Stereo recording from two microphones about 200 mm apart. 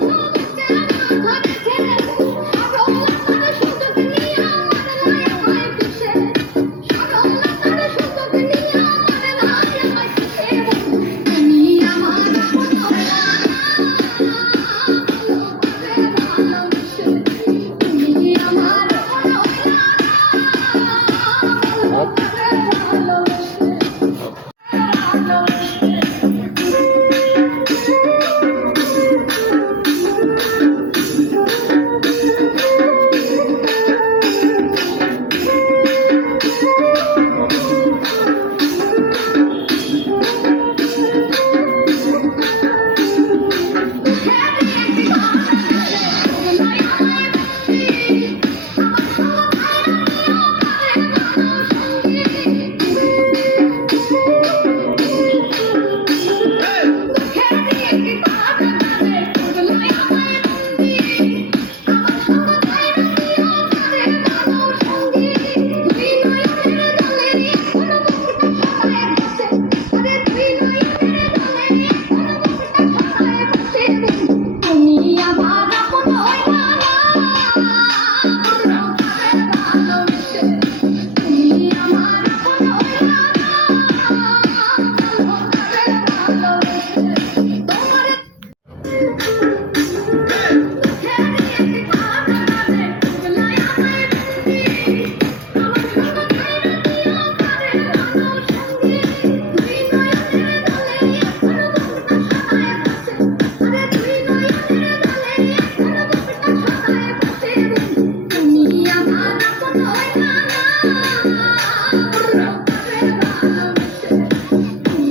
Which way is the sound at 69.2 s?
40° right (ahead or behind).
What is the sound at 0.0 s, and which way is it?
Music, 45° right (ahead or behind).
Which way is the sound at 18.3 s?
50° right (ahead or behind).